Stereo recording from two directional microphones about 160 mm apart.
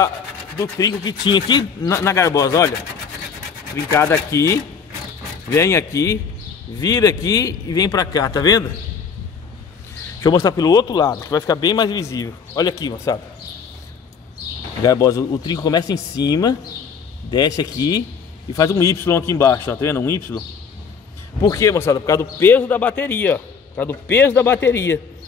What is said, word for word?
do trinco que tinha aqui na, na garbosa, olha. Trincada aqui, vem aqui, vira aqui e vem pra cá, tá vendo? Deixa eu mostrar pelo outro lado, que vai ficar bem mais visível. Olha aqui, moçada. A garbosa, o trinco começa em cima, desce aqui e faz um Y aqui embaixo, ó, tá vendo? Um Y. Por quê, moçada? Por causa do peso da bateria, ó. Por causa do peso da bateria.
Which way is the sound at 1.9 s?
15° left (ahead or behind).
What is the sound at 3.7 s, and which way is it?
Speech, 15° left (ahead or behind).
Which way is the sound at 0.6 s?
20° left (ahead or behind).